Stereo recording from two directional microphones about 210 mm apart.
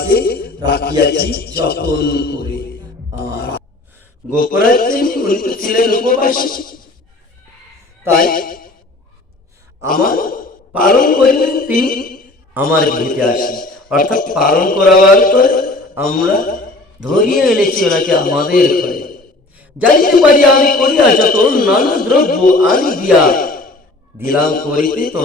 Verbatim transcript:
রাখিয়াছি যতন করে। গোপরাজ উনি তো ছিলেন উপবাসী, তাই আমার পালন করলেন তিনি আমার গৃহে আসি, অর্থাৎ পালন করাবার পর আমরা ধরিয়ে এনেছি ওনাকে আমাদের ঘরে। যাইতে পারি আমি করিয়া যতন নানা দ্রব্য আনি দিয়া দিলাম করিতে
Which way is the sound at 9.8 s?
40° left (ahead or behind).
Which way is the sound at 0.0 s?
45° left (ahead or behind).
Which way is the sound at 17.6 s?
40° left (ahead or behind).